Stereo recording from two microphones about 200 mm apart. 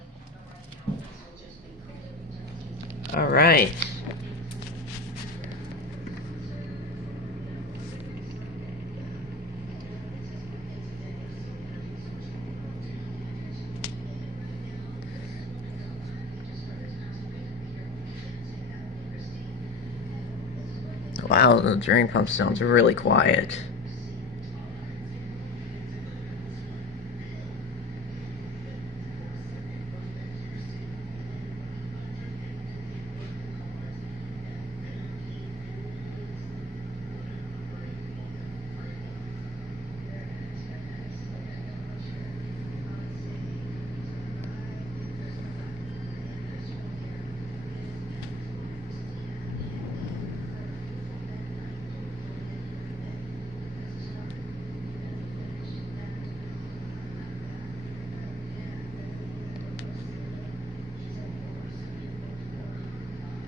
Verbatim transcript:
All right. Wow, the drain pump sounds really quiet.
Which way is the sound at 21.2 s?
55° left (ahead or behind).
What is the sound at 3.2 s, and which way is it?
Speech, 50° left (ahead or behind).